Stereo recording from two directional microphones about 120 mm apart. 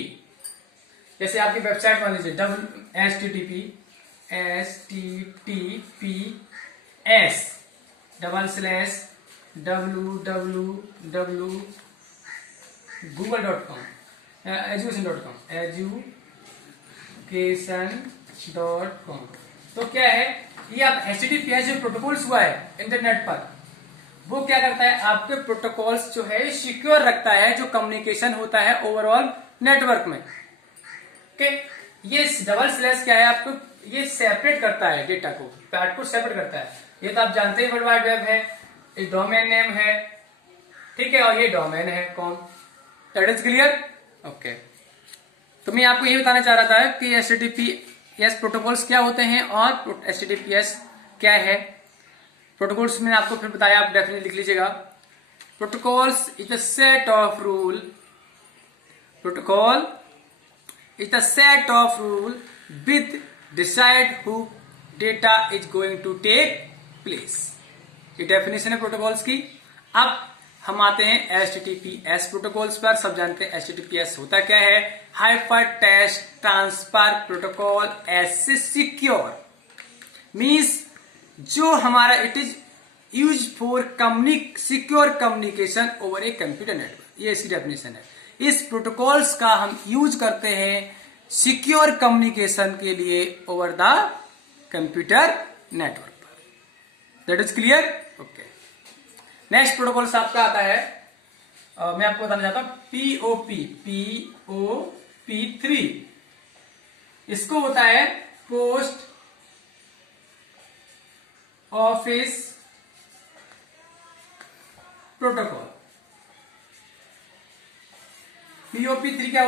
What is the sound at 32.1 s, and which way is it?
Speech, 25° right (ahead or behind).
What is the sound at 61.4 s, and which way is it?
A man's voice, 25° right (ahead or behind).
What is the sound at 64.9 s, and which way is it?
A man's voice, 30° right (ahead or behind).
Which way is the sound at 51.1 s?
20° right (ahead or behind).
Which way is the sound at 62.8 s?
30° right (ahead or behind).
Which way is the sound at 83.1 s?
30° right (ahead or behind).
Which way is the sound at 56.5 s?
30° right (ahead or behind).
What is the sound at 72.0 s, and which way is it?
Speech, 30° right (ahead or behind).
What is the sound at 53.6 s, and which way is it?
A man's voice, 30° right (ahead or behind).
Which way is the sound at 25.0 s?
30° right (ahead or behind).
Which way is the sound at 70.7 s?
30° right (ahead or behind).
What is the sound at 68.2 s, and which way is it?
A man's voice, 30° right (ahead or behind).